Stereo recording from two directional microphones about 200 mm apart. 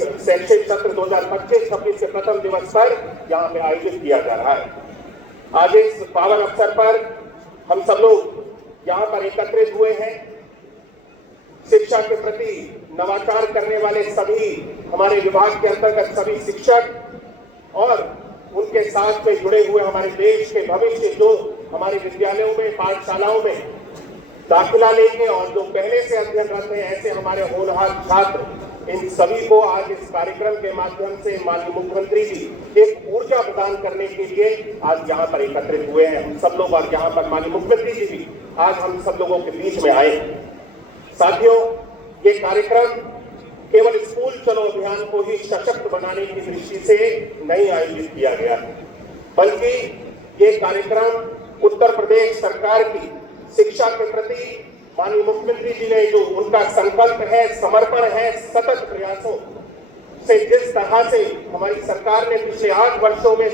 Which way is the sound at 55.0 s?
40° right (ahead or behind).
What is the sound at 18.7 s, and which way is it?
A man's voice, 35° right (ahead or behind).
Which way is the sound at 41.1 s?
35° right (ahead or behind).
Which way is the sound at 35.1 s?
35° right (ahead or behind).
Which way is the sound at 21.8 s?
35° right (ahead or behind).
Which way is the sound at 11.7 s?
35° right (ahead or behind).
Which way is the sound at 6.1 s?
35° right (ahead or behind).